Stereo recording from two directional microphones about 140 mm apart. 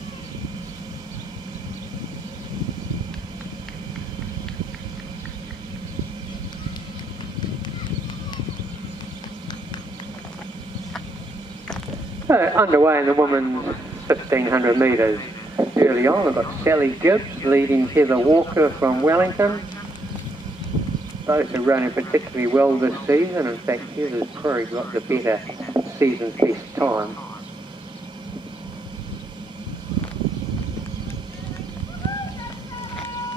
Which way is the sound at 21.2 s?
20° right (ahead or behind).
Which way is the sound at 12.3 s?
20° right (ahead or behind).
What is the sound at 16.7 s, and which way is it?
Speech, 20° right (ahead or behind).